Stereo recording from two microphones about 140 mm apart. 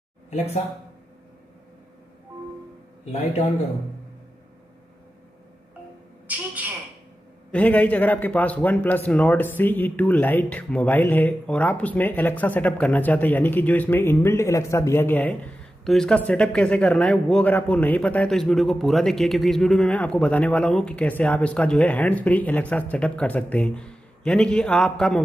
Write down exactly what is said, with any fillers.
Alexa light on करो। ठीक है। तो है गाइज, अगर आपके पास one plus Nord C E to light mobile है और आप उसमें एलेक्सा सेटअप करना चाहते हैं, यानी कि जो इसमें इनबिल्ट एलेक्सा दिया गया है, तो इसका सेटअप कैसे करना है वो अगर आपको नहीं पता है तो इस वीडियो को पूरा देखिए, क्योंकि इस वीडियो में मैं आपको बताने वाला हूँ कि कैसे आप इसका जो है हैंड्स फ्री एलेक्सा सेटअप कर सकते हैं। यानी कि आपका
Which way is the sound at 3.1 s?
55° left (ahead or behind).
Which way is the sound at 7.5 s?
10° left (ahead or behind).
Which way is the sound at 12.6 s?
10° left (ahead or behind).